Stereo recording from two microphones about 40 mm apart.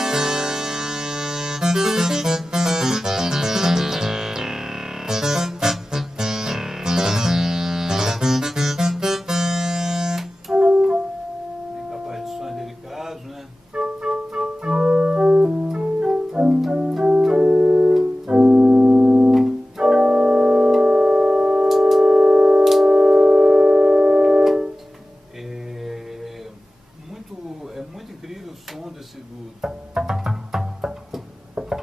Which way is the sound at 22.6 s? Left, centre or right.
Centre.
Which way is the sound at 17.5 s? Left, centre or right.
Right.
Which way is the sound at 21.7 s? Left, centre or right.
Centre.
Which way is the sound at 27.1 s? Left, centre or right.
Centre.